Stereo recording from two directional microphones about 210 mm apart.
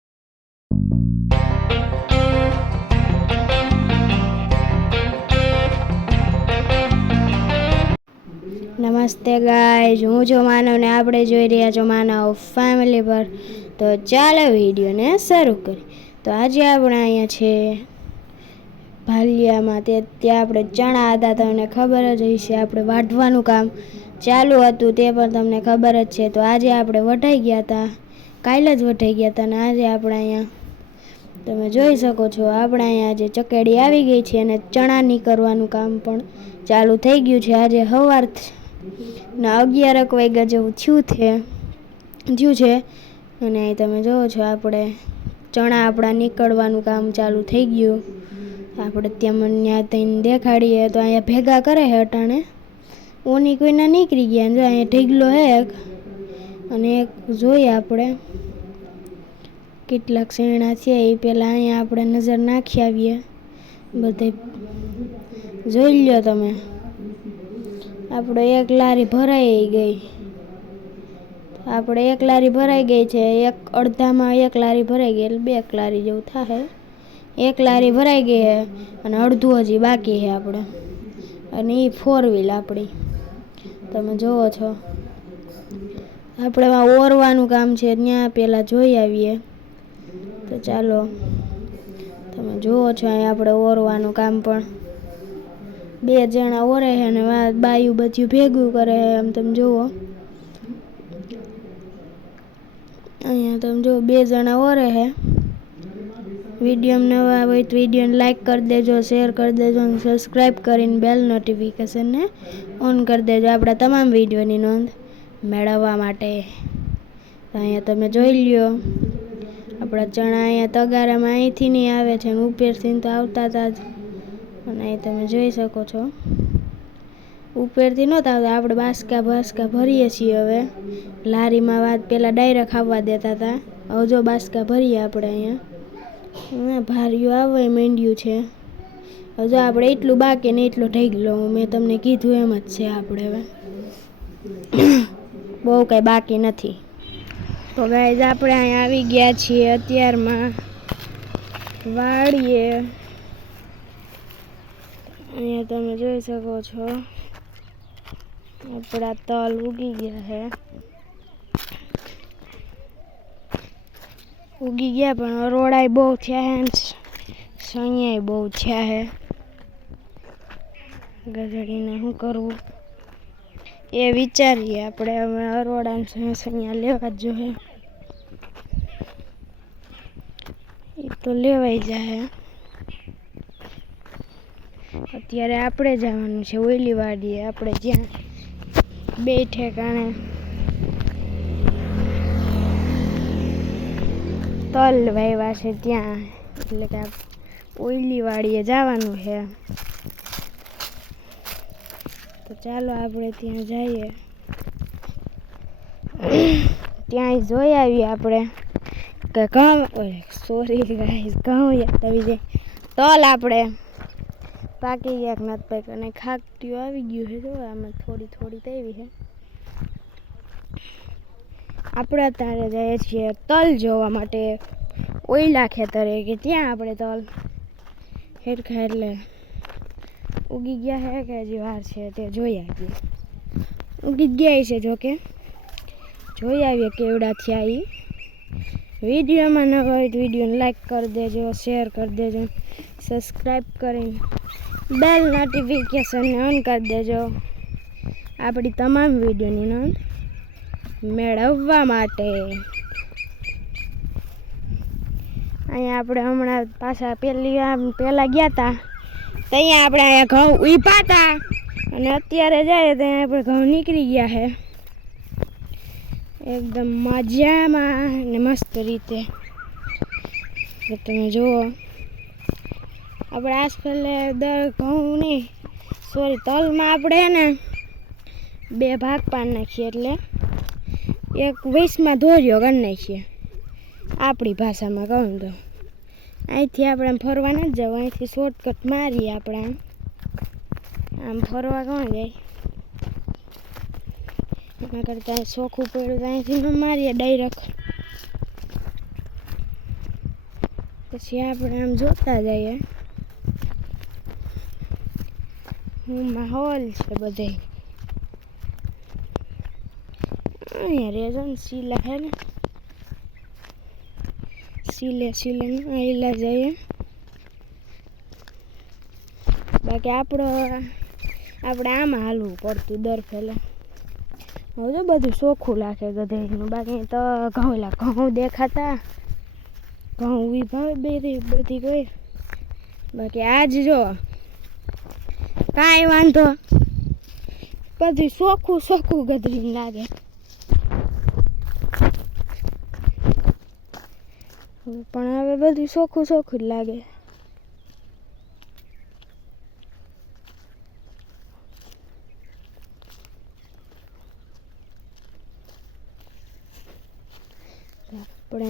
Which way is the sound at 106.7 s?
35° left (ahead or behind).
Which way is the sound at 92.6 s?
30° left (ahead or behind).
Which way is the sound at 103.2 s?
30° left (ahead or behind).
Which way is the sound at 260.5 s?
55° right (ahead or behind).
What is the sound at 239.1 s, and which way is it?
Speech, 50° right (ahead or behind).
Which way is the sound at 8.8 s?
30° left (ahead or behind).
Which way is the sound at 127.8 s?
30° left (ahead or behind).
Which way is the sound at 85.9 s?
30° left (ahead or behind).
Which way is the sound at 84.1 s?
25° left (ahead or behind).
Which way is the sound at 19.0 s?
35° left (ahead or behind).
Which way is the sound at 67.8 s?
25° left (ahead or behind).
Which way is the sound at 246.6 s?
30° right (ahead or behind).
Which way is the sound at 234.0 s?
55° right (ahead or behind).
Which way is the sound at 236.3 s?
40° right (ahead or behind).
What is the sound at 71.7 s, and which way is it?
Insect, 30° left (ahead or behind).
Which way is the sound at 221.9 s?
35° right (ahead or behind).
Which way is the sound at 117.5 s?
35° left (ahead or behind).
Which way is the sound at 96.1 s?
30° left (ahead or behind).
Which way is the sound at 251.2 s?
50° right (ahead or behind).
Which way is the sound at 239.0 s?
45° right (ahead or behind).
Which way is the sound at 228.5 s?
50° right (ahead or behind).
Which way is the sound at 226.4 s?
45° right (ahead or behind).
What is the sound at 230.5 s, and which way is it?
A woman's voice, 45° right (ahead or behind).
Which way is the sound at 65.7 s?
30° left (ahead or behind).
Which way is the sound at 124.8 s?
35° left (ahead or behind).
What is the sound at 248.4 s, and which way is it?
Speech, 50° right (ahead or behind).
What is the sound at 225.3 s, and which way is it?
Speech, 20° right (ahead or behind).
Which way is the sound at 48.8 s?
35° left (ahead or behind).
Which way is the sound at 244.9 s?
60° right (ahead or behind).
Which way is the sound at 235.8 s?
40° right (ahead or behind).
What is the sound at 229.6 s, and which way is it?
Walk, 5° right (ahead or behind).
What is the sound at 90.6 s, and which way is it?
A woman's voice, 30° left (ahead or behind).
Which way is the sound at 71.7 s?
30° left (ahead or behind).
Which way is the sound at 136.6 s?
30° left (ahead or behind).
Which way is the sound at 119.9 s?
30° left (ahead or behind).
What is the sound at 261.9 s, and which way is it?
Speech, 35° right (ahead or behind).